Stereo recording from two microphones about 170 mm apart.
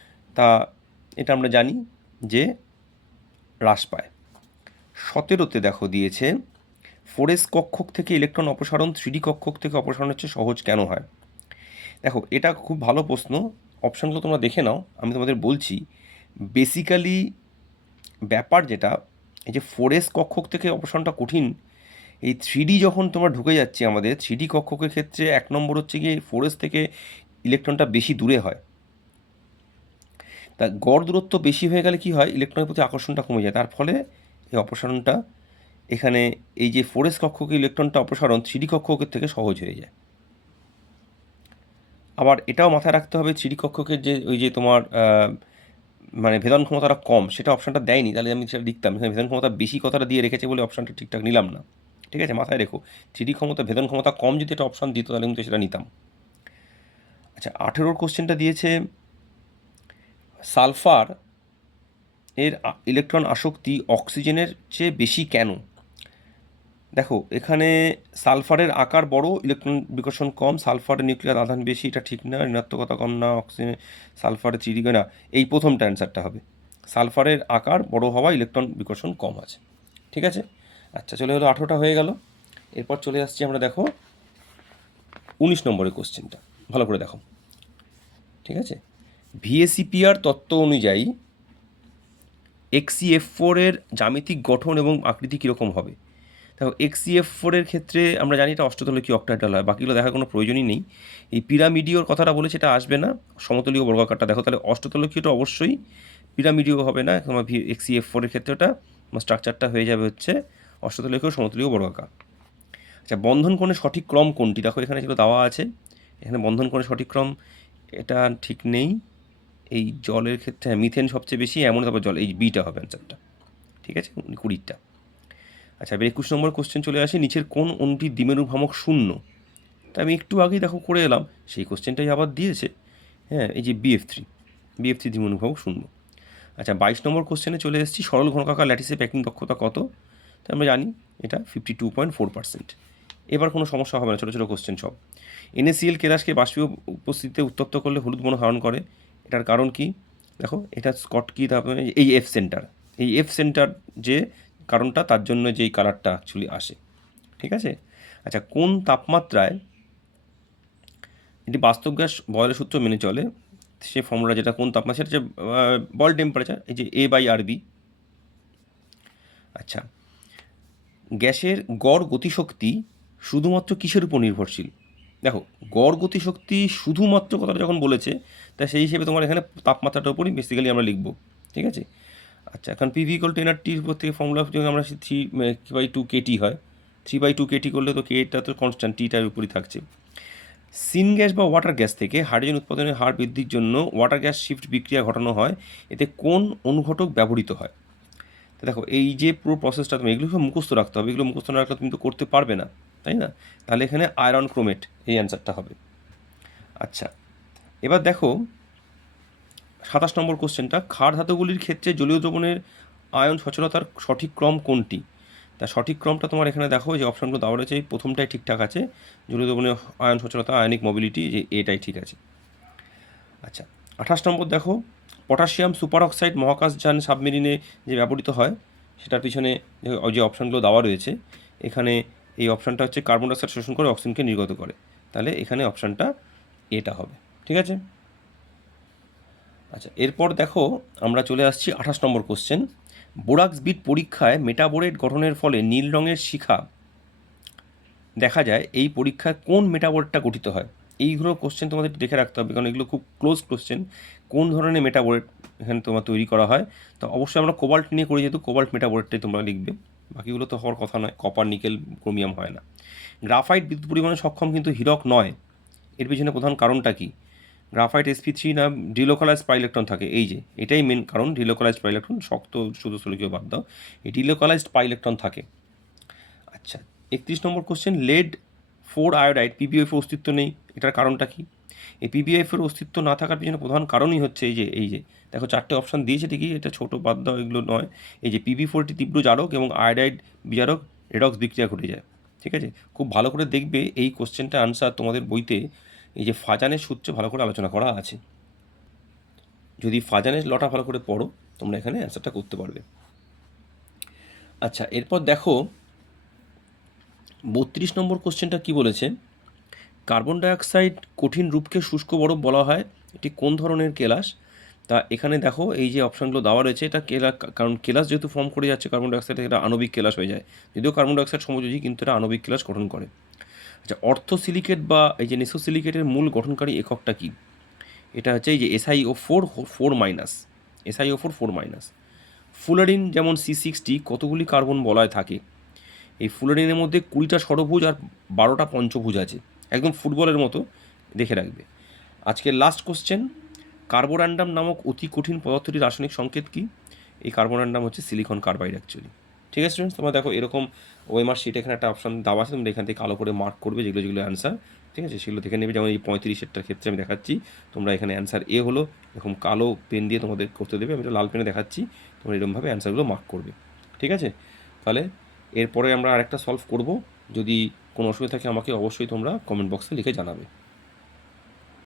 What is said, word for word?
তা এটা আমরা জানি যে হ্রাস পায়। সতেরোতে দেখো দিয়েছে ফোর এস কক্ষক থেকে ইলেকট্রন অপসারণ থ্রি ডি কক্ষক থেকে অপসারণ হচ্ছে সহজ কেন হয়? দেখো এটা খুব ভালো প্রশ্ন, অপশানগুলো তোমরা দেখে নাও, আমি তোমাদের বলছি। বেসিক্যালি ব্যাপার যেটা, এই যে ফোর এস কক্ষক থেকে অপসারণটা কঠিন, এই থ্রি ডি যখন তোমরা ঢুকে যাচ্ছে আমাদের থ্রি ডি কক্ষকের ক্ষেত্রে এক নম্বর হচ্ছে গিয়ে ফোর এস থেকে ইলেকট্রনটা বেশি দূরে হয়। তা গড় দূরত্ব বেশি হয়ে গেলে কী হয়, ইলেকট্রনের প্রতি আকর্ষণটা কমে যায়, তার ফলে এই অপসারণটা এখানে এই যে ফোর এস কক্ষকে ইলেকট্রনটা অপসারণ থ্রি ডি কক্ষকের থেকে সহজ হয়ে যায়। আবার এটাও মাথায় রাখতে হবে থ্রি ডি কক্ষকের যে ওই যে তোমার মানে ভেদন ক্ষমতাটা কম, সেটা অপশানটা দেয়নি, তাহলে আমি সেটা লিখতাম। এখানে ভেদন ক্ষমতা বেশি কথাটা দিয়ে রেখেছে বলে অপশানটা ঠিকঠাক নিলাম না। ঠিক আছে, মাথায় রেখো, থ্রি ডি ক্ষমতা ভেদন ক্ষমতা কম যদি এটা অপশান দিত তাহলে কিন্তু সেটা নিতাম। আচ্ছা, আঠেরোর কোশ্চেনটা দিয়েছে সালফার এর ইলেকট্রন আসক্তি অক্সিজেনের চেয়ে বেশি কেন? দেখো এখানে সালফারের আকার বড়, ইলেকট্রন বিকর্ষণ কম, সালফারের নিউক্লিয়ার আধান বেশি, এটা ঠিক না। ঋণাত্মকতা কম না, অক্সিজেন সালফারের থ্রি ডি না, এই প্রথমটা অ্যান্সারটা হবে। সালফারের আকার বড় হওয়া, ইলেকট্রন বিকর্ষণ কম আছে। ঠিক আছে, আচ্ছা চলে হলো আঠেরোটা হয়ে গেল। এরপর চলে আসছি আমরা দেখো উনিশ নম্বরের কোশ্চেনটা, ভালো করে দেখো। ঠিক আছে, ভিএসিপিআর তত্ত্ব অনুযায়ী এক্সিএফ ফোর এর জ্যামিতিক গঠন এবং আকৃতি কীরকম হবে? দেখো এক্সিএফ ফোর এর ক্ষেত্রে আমরা জানি এটা অষ্টতলীয় অক্টাহেড্রাল হয়, বাকিগুলো দেখার কোনো প্রয়োজনই নেই। এই পিরামিডীয় কথাটা বলেছে এটা আসবে না, সমতলীয় বর্গাকারটা দেখো, তাহলে অষ্টতলীয়টা অবশ্যই, পিরামিডীয় হবে না। তোমার এক্সিএফ ফোর এর ক্ষেত্রে ওটা স্ট্রাকচারটা হয়ে যাবে হচ্ছে অষ্টতলীয় সমতলীয় বর্গাকার। আচ্ছা, বন্ধন কোণের সঠিক ক্রম কোনটি? দেখো এখানে যেগুলো দেওয়া আছে, এখানে বন্ধন কোণের সঠিক ক্রম এটা ঠিক নেই। এই জলের ক্ষেত্রে মিথেন সবচেয়ে বেশি, এমন তারপর জল, এই বিটা হবে অ্যান্সারটা। ঠিক আছে, কুড়িটা। আচ্ছা, এবার একুশ নম্বর কোশ্চেন চলে আসে, নিচের কোন অণুটির দ্বিমেরু ভ্রামক শূন্য? তা আমি একটু আগেই দেখো করে এলাম, সেই কোশ্চেনটাই আবার দিয়েছে। হ্যাঁ, এই যে বিএফ থ্রি, বিএফ থ্রি দ্বিমেরু ভ্রামক শূন্য। আচ্ছা, বাইশ নম্বর কোশ্চেনে চলে এসেছি, সরল ঘনকাকার ল্যাটিসে প্যাকিং দক্ষতা কত? তো আমরা জানি এটা fifty two point four percent. এবার কোনো সমস্যা হবে না, ছোটো ছোটো কোশ্চেন সব। এনএসিএল কেলাসকে বাষ্পীয় উপস্থিতিতে উত্তপ্ত করলে হলুদ বর্ণ ধারণ করে, এটার কারণ কি? দেখো এটা স্কট কি, তারপরে এই এফ সেন্টার, এই এফ সেন্টার যে কারণটা, তার জন্য যেই কালারটা অ্যাকচুয়ালি আসে। ঠিক আছে, আচ্ছা কোন তাপমাত্রায় এটি বাস্তব গ্যাস বয়লের সূত্র মেনে চলে? সে ফর্মুলা যেটা, কোন তাপমাত্রা, সেটা হচ্ছে বল টেম্পারেচার, এই যে এ বাই আর বি। আচ্ছা, গ্যাসের গড় গতিশক্তি শুধুমাত্র কিসের উপর নির্ভরশীল? দেখো গড় গতিশক্তি শুধুমাত্র কথাটা যখন বলেছে, তা সেই হিসেবে তোমার এখানে তাপমাত্রাটার উপরই বেসিক্যালি আমরা লিখব। ঠিক আছে, আচ্ছা এখন পিভি ইকুয়াল টু এন আর টির উপর থেকে ফর্মুলা যদি আমরা থ্রি বাই টু কেটি হয়, থ্রি বাই টু কেটি করলে তো কেটা তো কনস্ট্যান্ট, টিটার উপরই থাকছে। সিন গ্যাস বা ওয়াটার গ্যাস থেকে হাইড্রোজেন উৎপাদনের হার বৃদ্ধির জন্য ওয়াটার গ্যাস শিফট বিক্রিয়া ঘটানো হয়, এতে কোন অনুঘটক ব্যবহৃত হয়? তো দেখো এই যে পুরো প্রসেসটা তুমি এগুলো মুখস্থ রাখতে হবে, এগুলো মুখস্থ না রাখলে তুমি তো করতে পারবে না, তাই না? তাহলে এখানে আয়রন ক্রোমেট এই অ্যান্সারটা হবে। আচ্ছা, এবার দেখো সাতাশ নম্বর কোশ্চেনটা, ক্ষার ধাতুগুলির ক্ষেত্রে জলীয় দ্রবণের আয়ন সচলতার সঠিক ক্রম কোনটি? তা সঠিক ক্রমটা তোমার এখানে দেখো যে অপশানগুলো দেওয়া রয়েছে, এই প্রথমটাই ঠিকঠাক আছে, জলীয় দ্রবণের আয়ন সচলতা আয়নিক মোবিলিটি, যে এটাই ঠিক আছে। আচ্ছা, আঠাশ নম্বর দেখো, পটাশিয়াম সুপার অক্সাইড মহাকাশযান সাবমেরিনে যে ব্যবহৃত হয় সেটার পিছনে যে অপশানগুলো দেওয়া রয়েছে, এখানে এই অপশানটা হচ্ছে কার্বন ডাইঅক্সাইড শোষণ করে অক্সিজেনকে নির্গত করে, তাহলে এখানে অপশানটা এটা হবে, ঠিক আছে। আচ্ছা, এরপর দেখো আমরা চলে আসছি আঠাশ নম্বর কোশ্চেন, বোরাক্স বিট পরীক্ষায় মেটাবোরেট গঠনের ফলে নীল রঙের শিখা দেখা যায়, এই পরীক্ষায় কোন মেটাবোরেটটা গঠিত হয়? এইগুলো কোশ্চেন তোমাদের দেখে রাখতে হবে, কারণ এগুলো খুব ক্লোজ কোশ্চেন। কোন ধরনের মেটাবোরেট এখানে তোমার তৈরি করা হয়? তো অবশ্যই আমরা কোবাল্ট নিয়ে করি, যেহেতু কোবাল্ট মেটাবোরেটটাই তোমরা লিখবে, বাকিগুলো তো হওয়ার কথা নয়, কপার নিকেল ক্রোমিয়াম হয় না। গ্রাফাইট বিদ্যুৎ পরিমাণে সক্ষম কিন্তু হীরক নয়, এর পিছনে প্রধান কারণটা কি? গ্রাফাইট এসপি থ্রি না ডিলোকালাইজ পাইইলেকট্রন থাকে, এই যে এটাই মেন কারণ, ডিলোকালাইজড পাইইলেকট্রন, শক্ত শুধু স্থলিকীয় বাদ দাও, এই ডিলোকালাইজড পাইইলেকট্রন থাকে। আচ্ছা, একত্রিশ নম্বর কোশ্চেন, লেড ফোর আয়োডাইড পিবিএফের অস্তিত্ব নেই, এটার কারণটা কি? এই পিবিএফের অস্তিত্ব না থাকার পিছনে প্রধান কারণই হচ্ছে এই যে এই যে দেখো চারটে অপশান দিয়েছে ঠিকই, এটা ছোটো বাদ দাও, এগুলো নয়, এই যে পিবি ফোরটি তীব্র জারক এবং আয়োডাইড বিজারক রেডক্স বিক্রিয়া ঘটে যায়, ঠিক আছে। খুব ভালো করে দেখবে এই কোশ্চেনটা আনসার তোমাদের বইতে এই যে ফাজানের সূত্রে ভালো করে আলোচনা করা আছে, যদি ফাজানের লটা ভালো করে পড়ো তোমরা এখানে অ্যান্সারটা করতে পারবে। আচ্ছা, এরপর দেখো বত্রিশ নম্বর কোশ্চেনটা কি বলেছে, কার্বন ডাইঅক্সাইড কঠিন রূপকে শুষ্ক বরফ বলা হয়, এটি কোন ধরনের কেলাস? তা এখানে দেখো এই যে অপশানগুলো দেওয়া রয়েছে, এটা কেলা, কারণ কেলাস যেহেতু ফর্ম করে যাচ্ছে কার্বন ডাইঅক্সাইড, এটা আণবিক কেলাস হয়ে যায়, যদিও কার্বন ডাইঅক্সাইড সমযোজী কিন্তু এটা আণবিক কেলাস গঠন করে। আচ্ছা, অর্থোসিলিকেট বা এই যে নেসোসিলিকেটের মূল গঠনকারী এককটা কি? এটা হচ্ছে এই যে এসআইও four four minus এসআইও four four minus fullerene যেমন সি সিক্সটি কতগুলি কার্বন বলয় থাকে? এই ফুলারিনের মধ্যে কুড়িটা ষড়ভুজ আর বারোটা পঞ্চভুজ আছে, একদম ফুটবলের মতো, দেখে রাখবে। আজকের লাস্ট কোশ্চেন, কার্বোরান্ডাম নামক অতি কঠিন পদার্থটির রাসায়নিক সংকেত কি? এই কার্বোরান্ডাম হচ্ছে সিলিকন কার্বাইড অ্যাকচুয়ালি, ঠিক আছে স্টুডেন্টস। তোমরা দেখো এরকম ওএমআর শিট এখানে একটা অপশান দেওয়া আছে, তোমরা এখান থেকে কালো করে মার্ক করবে যেগুলো যেগুলো অ্যান্সার, ঠিক আছে, সেগুলো দেখে নেবে। যেমন এই পঁয়ত্রিশেরটার ক্ষেত্রে আমি দেখাচ্ছি, তোমরা এখানে অ্যান্সার এ হলো এরকম কালো পেন দিয়ে তোমাদের করতে দেবে, আমি তো লাল পেনে দেখাচ্ছি, তোমরা এরকমভাবে অ্যান্সারগুলো মার্ক করবে, ঠিক আছে। তাহলে এরপরে আমরা আরেকটা সলভ করব, যদি কোনো অসুবিধা থাকে আমাকে অবশ্যই তোমরা কমেন্ট বক্সে লিখে জানাবে।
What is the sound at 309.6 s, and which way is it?
Speech, 50° left (ahead or behind).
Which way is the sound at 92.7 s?
55° left (ahead or behind).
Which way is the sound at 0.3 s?
50° left (ahead or behind).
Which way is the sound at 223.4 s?
50° left (ahead or behind).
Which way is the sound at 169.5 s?
50° left (ahead or behind).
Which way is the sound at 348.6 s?
50° left (ahead or behind).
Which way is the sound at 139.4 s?
55° left (ahead or behind).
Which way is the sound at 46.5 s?
50° left (ahead or behind).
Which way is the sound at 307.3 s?
50° left (ahead or behind).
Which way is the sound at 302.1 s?
40° left (ahead or behind).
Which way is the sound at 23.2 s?
50° left (ahead or behind).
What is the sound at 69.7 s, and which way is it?
Speech, 50° left (ahead or behind).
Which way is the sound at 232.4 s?
50° left (ahead or behind).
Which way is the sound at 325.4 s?
50° left (ahead or behind).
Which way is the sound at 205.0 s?
30° left (ahead or behind).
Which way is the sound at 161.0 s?
50° left (ahead or behind).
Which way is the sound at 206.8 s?
50° left (ahead or behind).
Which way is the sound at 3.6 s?
50° left (ahead or behind).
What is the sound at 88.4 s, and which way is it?
Speech, 35° left (ahead or behind).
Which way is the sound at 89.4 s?
50° left (ahead or behind).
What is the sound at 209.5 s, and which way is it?
Speech, 45° left (ahead or behind).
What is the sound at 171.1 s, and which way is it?
Speech, 50° left (ahead or behind).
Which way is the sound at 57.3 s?
45° left (ahead or behind).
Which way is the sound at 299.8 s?
45° left (ahead or behind).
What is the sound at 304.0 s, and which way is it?
Speech, 40° left (ahead or behind).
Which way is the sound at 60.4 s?
40° left (ahead or behind).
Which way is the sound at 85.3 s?
40° left (ahead or behind).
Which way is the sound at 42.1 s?
50° left (ahead or behind).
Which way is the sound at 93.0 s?
55° left (ahead or behind).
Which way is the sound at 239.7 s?
35° left (ahead or behind).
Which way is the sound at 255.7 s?
55° left (ahead or behind).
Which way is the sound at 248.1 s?
50° left (ahead or behind).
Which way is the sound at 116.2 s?
55° left (ahead or behind).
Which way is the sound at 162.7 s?
55° left (ahead or behind).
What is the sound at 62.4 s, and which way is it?
Speech, 45° left (ahead or behind).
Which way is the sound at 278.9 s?
50° left (ahead or behind).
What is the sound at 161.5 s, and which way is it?
Speech, 50° left (ahead or behind).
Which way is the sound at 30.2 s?
45° left (ahead or behind).